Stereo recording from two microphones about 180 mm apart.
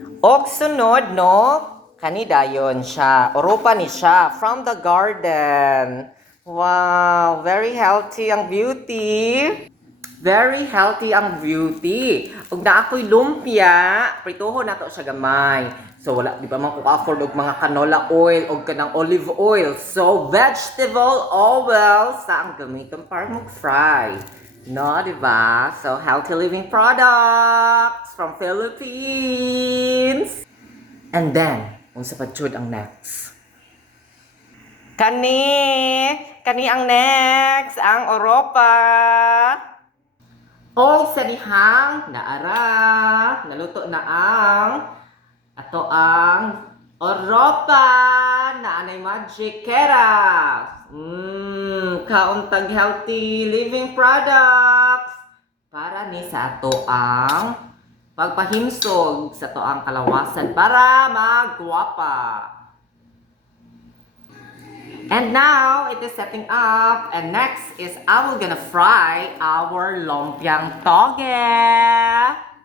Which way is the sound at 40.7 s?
20° right (ahead or behind).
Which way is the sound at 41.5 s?
15° right (ahead or behind).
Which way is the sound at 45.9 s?
20° right (ahead or behind).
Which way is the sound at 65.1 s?
20° right (ahead or behind).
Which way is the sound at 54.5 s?
20° right (ahead or behind).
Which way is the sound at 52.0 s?
30° right (ahead or behind).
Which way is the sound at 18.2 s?
15° right (ahead or behind).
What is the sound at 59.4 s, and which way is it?
A woman's voice, 20° right (ahead or behind).